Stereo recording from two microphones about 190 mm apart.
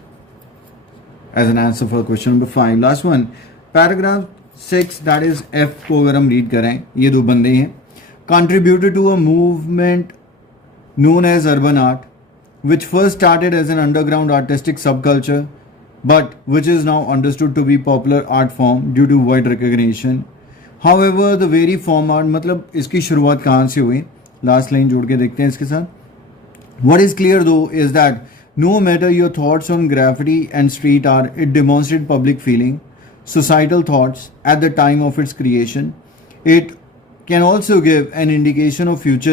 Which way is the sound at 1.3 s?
55° left (ahead or behind).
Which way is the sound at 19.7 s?
50° left (ahead or behind).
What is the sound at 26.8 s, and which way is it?
Speech, 45° left (ahead or behind).